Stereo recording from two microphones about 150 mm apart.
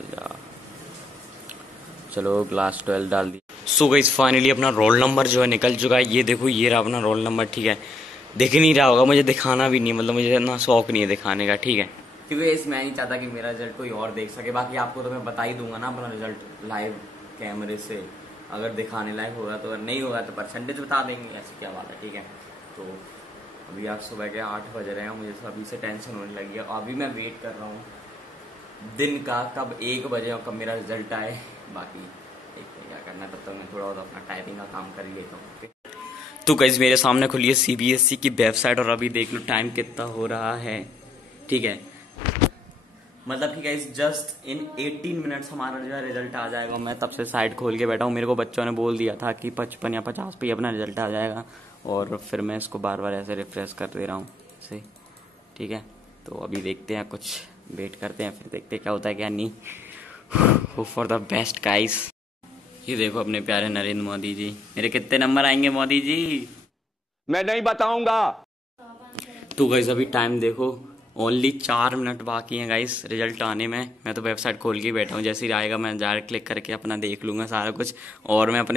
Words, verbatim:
चलो class twelve डाल दी। So guys finally अपना रोल नंबर जो है निकल चुका है। ये देखो ये रहा अपना रोल नंबर, ठीक है। दिख नहीं रहा होगा, मुझे दिखाना भी नहीं, मतलब मुझे इतना शौक नहीं है दिखाने का, ठीक है, क्योंकि इस मैं नहीं चाहता कि मेरा रिजल्ट कोई और देख सके। बाकी आपको तो मैं बता ही दूंगा ना अपना रिजल्ट लाइव कैमरे से, अगर दिखाने लायक होगा तो, अगर नहीं होगा तो परसेंटेज बता देंगे, ऐसी क्या बात है, ठीक है। तो अभी आप सुबह के आठ बज रहे हैं, मुझे तो अभी से टेंशन होने लगी है। अभी मैं वेट कर रहा हूँ दिन का, कब एक बजे और कब मेरा रिजल्ट आए। बाकी देखते क्या करना है, तब तक मैं थोड़ा बहुत अपना टाइपिंग का काम कर ही लेता हूँ। तो गाइस मेरे सामने खुली है सीबीएसई की वेबसाइट और अभी देख लो टाइम कितना हो रहा है, ठीक है। मतलब कि गाइस जस्ट इन अठारह मिनट्स हमारा जो है रिजल्ट आ जाएगा। मैं तब से साइट खोल के बैठा हूँ। मेरे को बच्चों ने बोल दिया था कि पचपन या पचास पे अपना रिजल्ट आ जाएगा, और फिर मैं इसको बार बार ऐसे रिफ्रेश कर दे रहा हूँ सही, ठीक है। तो अभी देखते हैं, कुछ वेट करते हैं, फिर देखते हैं क्या होता है क्या नहीं। Hope for the best guys. ये देखो अपने प्यारे नरेंद्र मोदी जी, मेरे कितने नंबर आएंगे मोदी जी? मैं नहीं बताऊंगा। तो गाइस अभी टाइम देखो, ओनली चार मिनट बाकी हैं गाइस रिजल्ट आने में। मैं तो वेबसाइट खोल के बैठा हूँ, जैसे ही आएगा मैं डायरेक्ट क्लिक करके अपना देख लूंगा सारा कुछ, और मैं अपने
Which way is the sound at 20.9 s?
20° right (ahead or behind).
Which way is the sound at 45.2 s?
Centre (ahead or behind).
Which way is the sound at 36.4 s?
Centre (ahead or behind).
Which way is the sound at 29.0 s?
20° right (ahead or behind).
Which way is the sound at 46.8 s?
25° right (ahead or behind).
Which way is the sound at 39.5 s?
10° right (ahead or behind).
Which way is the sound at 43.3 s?
Centre (ahead or behind).